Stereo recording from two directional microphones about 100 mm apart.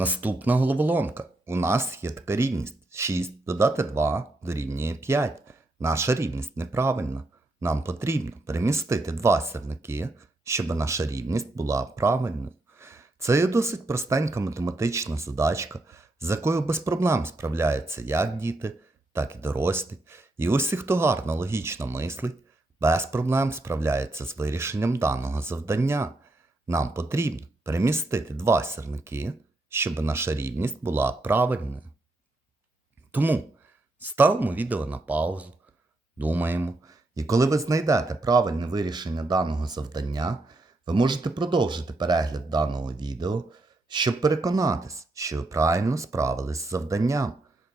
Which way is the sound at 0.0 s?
15° right (ahead or behind).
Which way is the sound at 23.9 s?
25° right (ahead or behind).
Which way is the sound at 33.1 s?
20° right (ahead or behind).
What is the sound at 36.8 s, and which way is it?
Speech, 35° right (ahead or behind).